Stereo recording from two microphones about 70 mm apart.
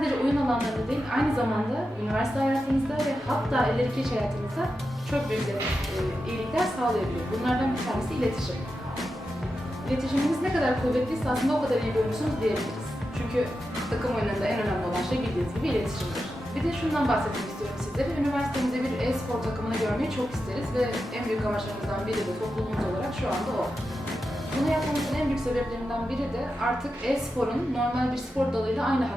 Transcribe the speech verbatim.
Sadece oyun alanlarında değil, aynı zamanda üniversite hayatınızda ve hatta ileriki iş hayatınızda çok büyük iyilikler sağlayabiliyor. Bunlardan bir tanesi iletişim. İletişiminiz ne kadar kuvvetliyse aslında o kadar iyi görürsünüz diyebiliriz. Çünkü takım oyunlarında en önemli olan şey bildiğiniz gibi iletişimdir. Bir de şundan bahsetmek istiyorum sizlere. Üniversitemizde bir e-spor takımını görmeyi çok isteriz ve en büyük amaçlarımızdan biri de topluluğumuz olarak şu anda o. Bunu yapmamızın en büyük sebeplerinden biri de artık e-sporun normal bir spor dalıyla aynı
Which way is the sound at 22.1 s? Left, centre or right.
Centre.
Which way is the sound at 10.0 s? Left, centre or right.
Centre.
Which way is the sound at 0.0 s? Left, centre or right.
Centre.